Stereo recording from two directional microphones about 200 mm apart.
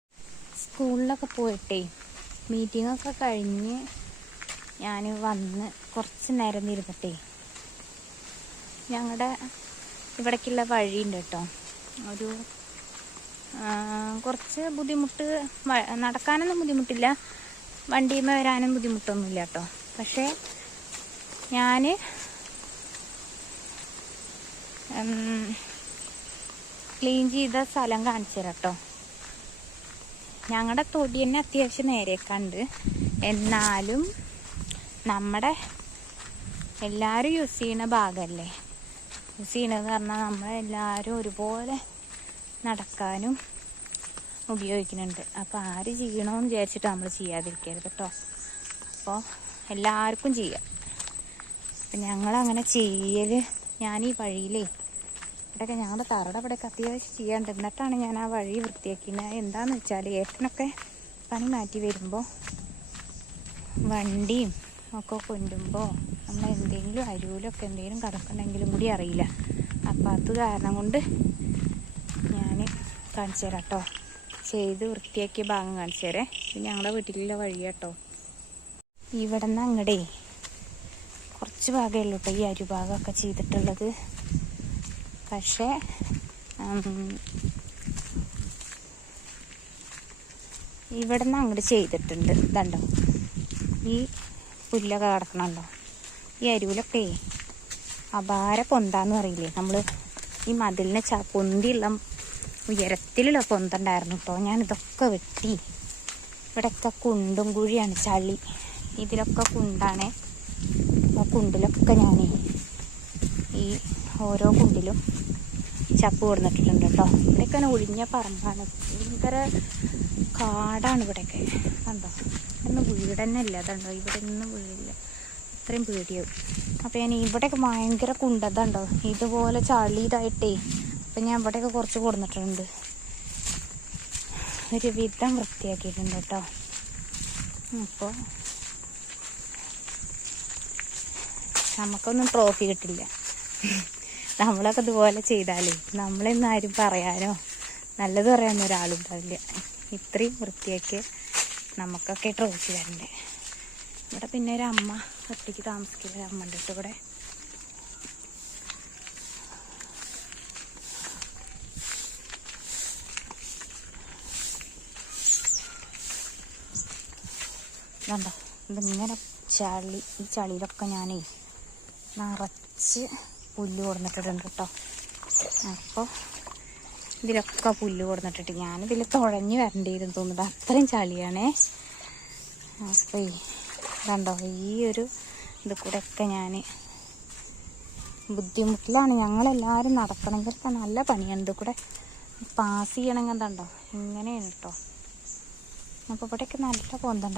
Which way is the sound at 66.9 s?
5° left (ahead or behind).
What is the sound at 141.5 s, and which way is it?
Speech, centre (ahead or behind).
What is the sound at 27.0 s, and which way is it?
Speech, 5° left (ahead or behind).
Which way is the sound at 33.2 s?
5° left (ahead or behind).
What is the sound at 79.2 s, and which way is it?
Speech, 10° left (ahead or behind).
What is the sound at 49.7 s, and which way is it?
Speech, centre (ahead or behind).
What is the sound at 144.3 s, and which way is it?
Speech, 5° left (ahead or behind).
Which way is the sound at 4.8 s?
5° left (ahead or behind).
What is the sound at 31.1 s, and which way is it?
Speech, 25° left (ahead or behind).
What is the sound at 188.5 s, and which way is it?
Speech, 20° left (ahead or behind).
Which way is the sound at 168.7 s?
Centre (ahead or behind).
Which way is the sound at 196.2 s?
5° left (ahead or behind).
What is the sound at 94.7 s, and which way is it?
Speech, 5° left (ahead or behind).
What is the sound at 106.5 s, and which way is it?
Speech, 15° left (ahead or behind).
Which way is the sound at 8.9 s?
10° left (ahead or behind).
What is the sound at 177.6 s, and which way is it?
Speech, 5° left (ahead or behind).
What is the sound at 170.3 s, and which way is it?
Speech, 10° left (ahead or behind).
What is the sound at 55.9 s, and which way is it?
Speech, 25° left (ahead or behind).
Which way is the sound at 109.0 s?
Centre (ahead or behind).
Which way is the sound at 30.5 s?
10° left (ahead or behind).